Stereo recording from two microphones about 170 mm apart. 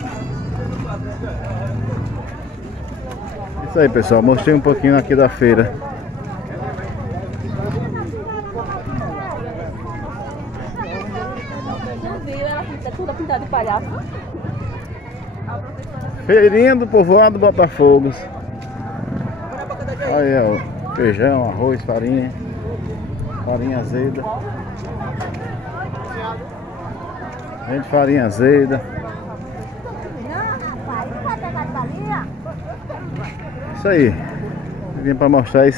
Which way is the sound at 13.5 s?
45° left (ahead or behind).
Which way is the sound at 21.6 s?
70° left (ahead or behind).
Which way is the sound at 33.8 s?
65° left (ahead or behind).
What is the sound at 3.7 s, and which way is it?
Speech, 65° left (ahead or behind).